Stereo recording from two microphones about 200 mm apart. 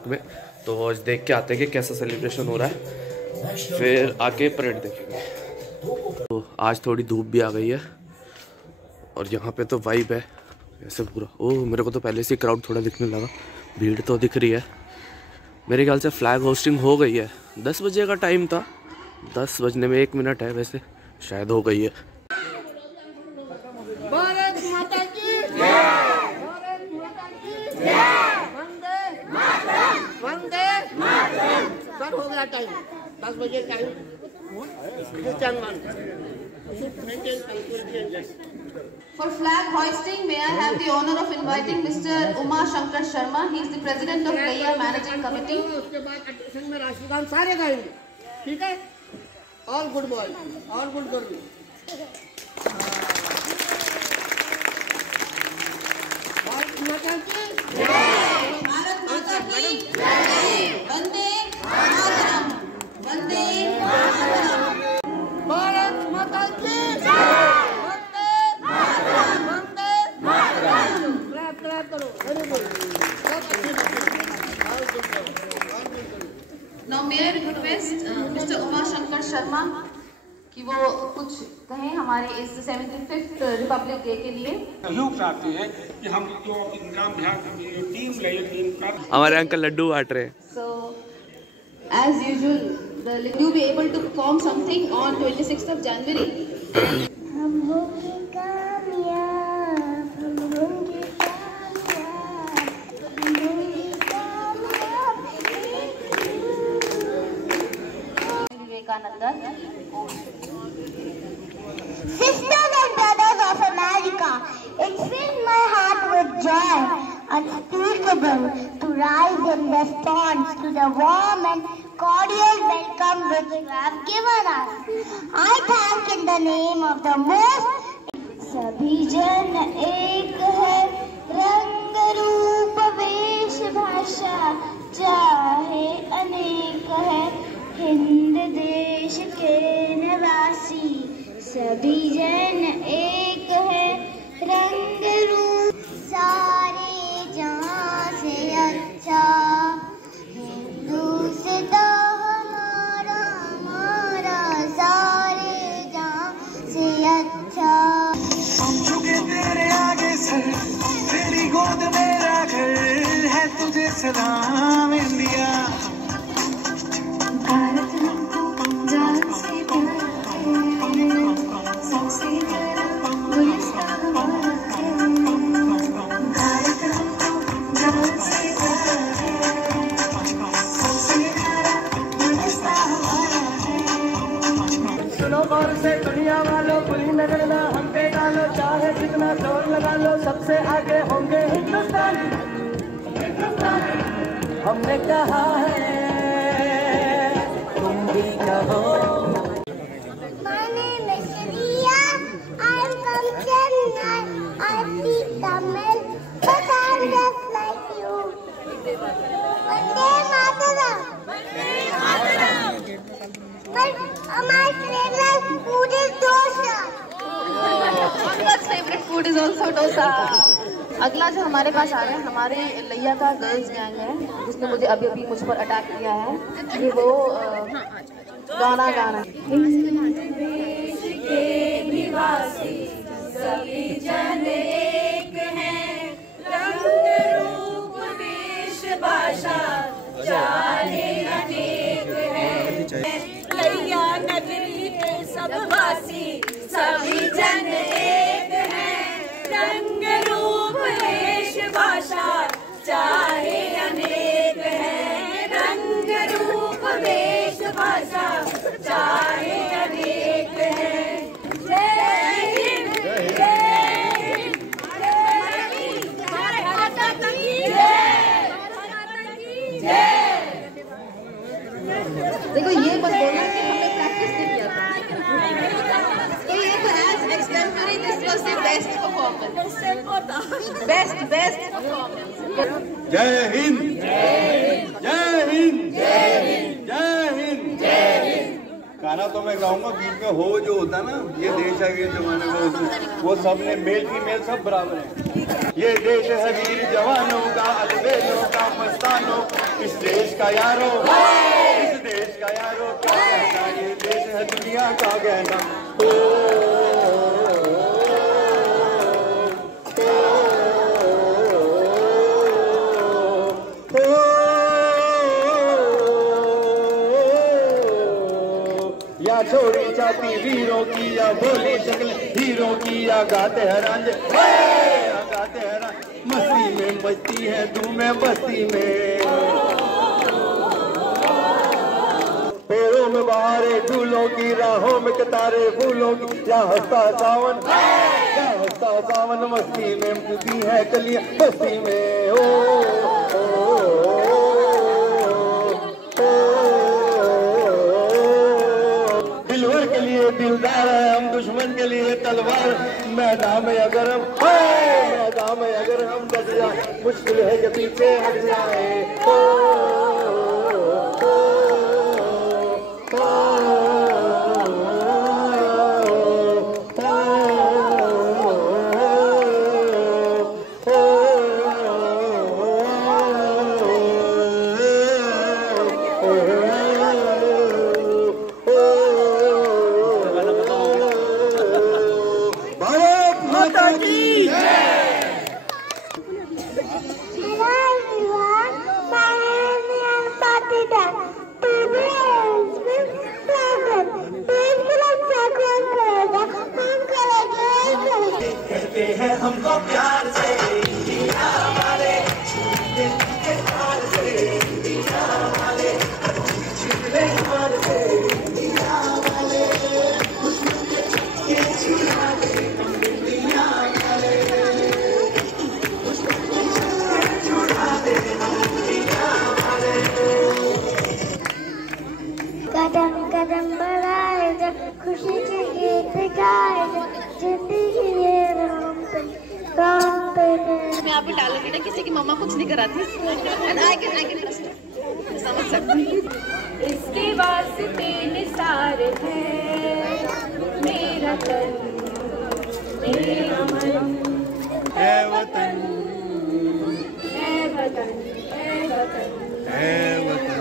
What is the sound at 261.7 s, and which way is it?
Crowd, 10° right (ahead or behind).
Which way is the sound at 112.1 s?
10° right (ahead or behind).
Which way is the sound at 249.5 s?
Centre (ahead or behind).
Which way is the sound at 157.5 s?
15° right (ahead or behind).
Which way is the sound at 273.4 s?
20° right (ahead or behind).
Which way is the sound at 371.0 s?
10° right (ahead or behind).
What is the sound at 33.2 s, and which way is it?
A woman's voice, 30° right (ahead or behind).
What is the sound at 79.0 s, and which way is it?
A woman's voice, 15° right (ahead or behind).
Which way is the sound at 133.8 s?
20° right (ahead or behind).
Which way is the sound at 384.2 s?
30° left (ahead or behind).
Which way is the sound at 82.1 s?
10° right (ahead or behind).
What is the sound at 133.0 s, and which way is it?
Child singing, 15° right (ahead or behind).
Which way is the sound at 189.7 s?
5° right (ahead or behind).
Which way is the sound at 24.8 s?
30° left (ahead or behind).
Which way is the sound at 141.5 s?
45° right (ahead or behind).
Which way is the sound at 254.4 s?
Centre (ahead or behind).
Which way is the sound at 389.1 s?
10° right (ahead or behind).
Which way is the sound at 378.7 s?
15° right (ahead or behind).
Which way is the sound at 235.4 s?
Centre (ahead or behind).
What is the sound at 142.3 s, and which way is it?
Child singing, 45° right (ahead or behind).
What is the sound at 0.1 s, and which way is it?
Speech, 5° right (ahead or behind).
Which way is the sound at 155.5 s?
15° right (ahead or behind).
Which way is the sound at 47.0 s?
25° left (ahead or behind).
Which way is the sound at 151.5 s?
15° right (ahead or behind).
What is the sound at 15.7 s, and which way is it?
Speech, 5° left (ahead or behind).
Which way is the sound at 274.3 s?
55° right (ahead or behind).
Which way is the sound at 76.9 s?
50° right (ahead or behind).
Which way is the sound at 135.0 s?
20° right (ahead or behind).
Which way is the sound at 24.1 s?
50° left (ahead or behind).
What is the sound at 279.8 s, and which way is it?
Chatter, 10° right (ahead or behind).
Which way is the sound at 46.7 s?
45° left (ahead or behind).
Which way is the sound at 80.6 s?
5° right (ahead or behind).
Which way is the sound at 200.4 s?
10° right (ahead or behind).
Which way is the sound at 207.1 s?
Centre (ahead or behind).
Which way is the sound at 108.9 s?
15° right (ahead or behind).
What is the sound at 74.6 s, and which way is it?
Applause, 50° left (ahead or behind).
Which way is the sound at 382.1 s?
20° right (ahead or behind).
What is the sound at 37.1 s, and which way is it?
Speech, 35° left (ahead or behind).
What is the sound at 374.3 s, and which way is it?
Carnatic music, 15° right (ahead or behind).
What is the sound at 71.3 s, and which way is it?
Speech, 15° left (ahead or behind).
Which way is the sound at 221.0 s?
15° right (ahead or behind).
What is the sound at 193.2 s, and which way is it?
Cattle, 5° right (ahead or behind).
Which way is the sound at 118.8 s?
15° right (ahead or behind).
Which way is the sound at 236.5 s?
Centre (ahead or behind).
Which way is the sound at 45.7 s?
55° left (ahead or behind).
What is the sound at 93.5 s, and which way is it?
A man's voice, 30° right (ahead or behind).